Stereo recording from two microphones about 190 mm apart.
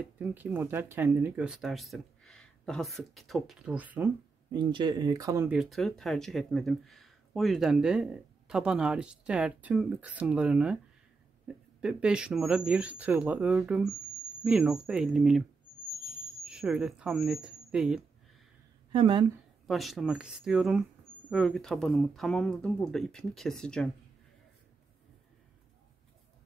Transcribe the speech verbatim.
ettim ki model kendini göstersin. Daha sık ki toplu dursun. İnce kalın bir tığ tercih etmedim. O yüzden de taban hariç diğer tüm kısımlarını beş numara bir tığla ördüm. bir nokta elli milim. Şöyle tam net değil. Hemen başlamak istiyorum. Örgü tabanımı tamamladım. Burada ipimi keseceğim.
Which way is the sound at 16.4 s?
5° right (ahead or behind).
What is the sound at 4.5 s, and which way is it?
Speech, 25° right (ahead or behind).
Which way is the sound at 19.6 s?
Centre (ahead or behind).